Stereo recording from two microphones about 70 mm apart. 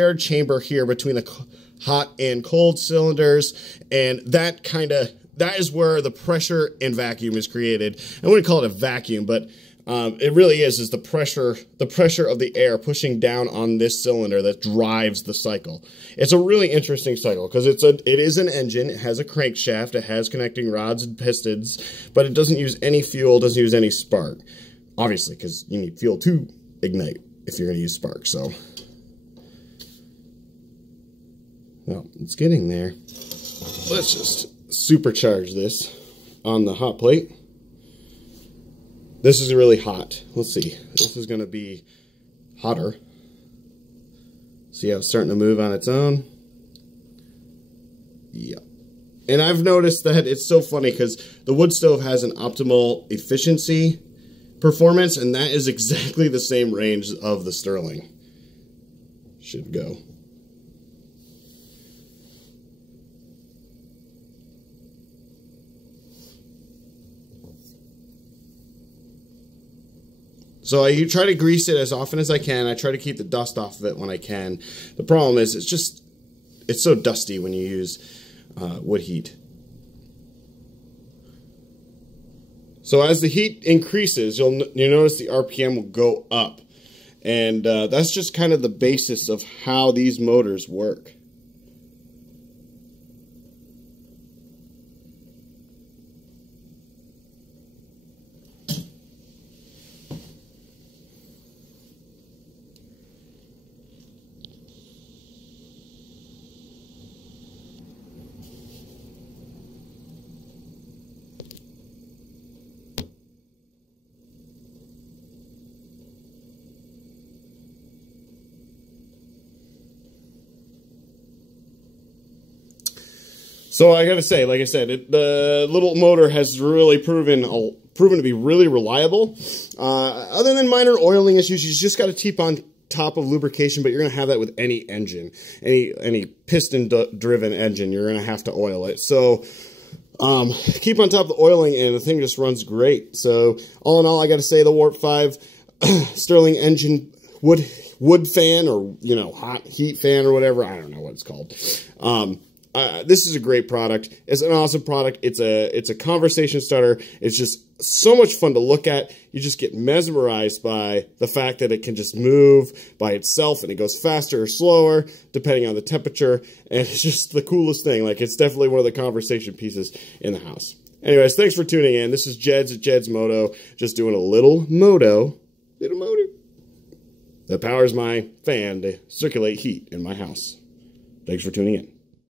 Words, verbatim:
air chamber here between the hot and cold cylinders, and that kind of, that is where the pressure and vacuum is created. I wouldn't call it a vacuum, but um, it really is, is the pressure, the pressure of the air pushing down on this cylinder that drives the cycle. It's a really interesting cycle because it's a, it is an engine. It has a crankshaft. It has connecting rods and pistons, but it doesn't use any fuel, doesn't use any spark. Obviously, because you need fuel to ignite if you're going to use spark. So, well, it's getting there. Let's just supercharge this on the hot plate. This is really hot. Let's see. This is going to be hotter. See how it's starting to move on its own? Yeah. And I've noticed that it's so funny because the wood stove has an optimal efficiency performance, and that is exactly the same range of the Stirling. Should go. So I try to grease it as often as I can. I try to keep the dust off of it when I can. The problem is it's just, it's so dusty when you use uh, wood heat. So as the heat increases, you'll you notice the R P M will go up. And uh, that's just kind of the basis of how these motors work. So I gotta say, like I said, it, the little motor has really proven uh, proven to be really reliable. Uh, other than minor oiling issues, you just got to keep on top of lubrication, but you're gonna have that with any engine, any any piston-driven engine. You're gonna have to oil it. So um, keep on top of the oiling, and the thing just runs great. So all in all, I gotta say the Warp five Stirling engine wood wood fan, or you know, hot heat fan, or whatever. I don't know what it's called. Um, Uh, this is a great product. It's an awesome product. It's a it's a conversation starter. It's just so much fun to look at. You just get mesmerized by the fact that it can just move by itself, and it goes faster or slower depending on the temperature. And it's just the coolest thing. Like, it's definitely one of the conversation pieces in the house. Anyways, thanks for tuning in. This is Jed's at Jed's Moto, just doing a little moto, little motor that powers my fan to circulate heat in my house. Thanks for tuning in.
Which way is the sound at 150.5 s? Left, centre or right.
Left.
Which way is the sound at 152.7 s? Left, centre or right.
Left.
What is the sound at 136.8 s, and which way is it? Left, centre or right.
Speech, left.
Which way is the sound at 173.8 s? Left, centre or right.
Left.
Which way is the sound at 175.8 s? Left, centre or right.
Left.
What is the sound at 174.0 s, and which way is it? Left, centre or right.
Speech, left.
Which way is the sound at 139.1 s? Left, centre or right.
Left.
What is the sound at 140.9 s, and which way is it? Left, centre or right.
Speech, left.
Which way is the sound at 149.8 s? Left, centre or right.
Left.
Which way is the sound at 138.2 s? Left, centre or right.
Left.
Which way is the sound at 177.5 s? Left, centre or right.
Left.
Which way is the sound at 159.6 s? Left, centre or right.
Left.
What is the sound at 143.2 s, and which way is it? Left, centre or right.
Speech, left.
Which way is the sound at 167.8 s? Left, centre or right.
Left.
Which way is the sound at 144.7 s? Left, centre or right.
Left.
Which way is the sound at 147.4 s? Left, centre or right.
Left.